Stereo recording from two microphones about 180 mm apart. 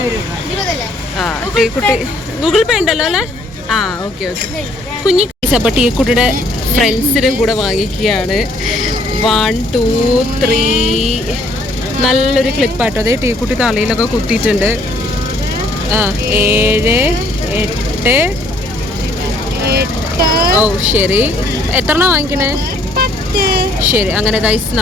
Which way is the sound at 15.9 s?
10° right (ahead or behind).